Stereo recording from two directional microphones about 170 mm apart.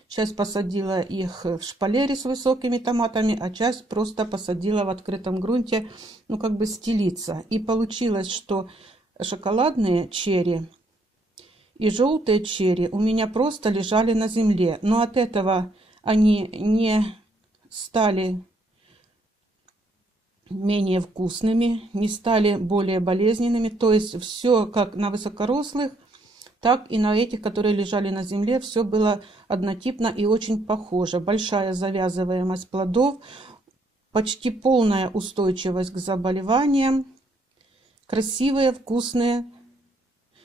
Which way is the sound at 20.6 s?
35° right (ahead or behind).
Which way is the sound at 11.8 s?
30° right (ahead or behind).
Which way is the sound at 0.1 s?
25° right (ahead or behind).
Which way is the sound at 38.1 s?
30° right (ahead or behind).